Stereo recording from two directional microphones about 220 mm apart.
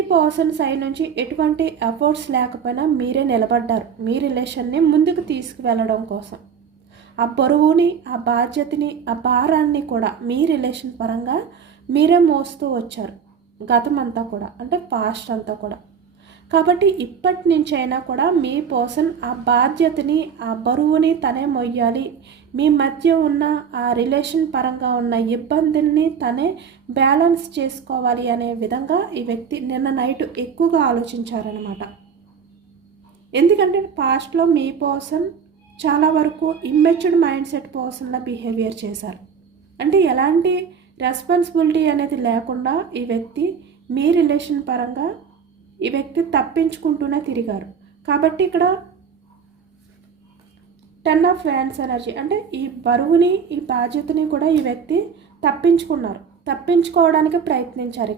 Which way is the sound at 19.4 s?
50° right (ahead or behind).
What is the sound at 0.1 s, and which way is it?
A woman's voice, 50° right (ahead or behind).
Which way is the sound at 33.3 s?
55° right (ahead or behind).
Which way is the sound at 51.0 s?
50° right (ahead or behind).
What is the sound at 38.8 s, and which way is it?
A woman's voice, 55° right (ahead or behind).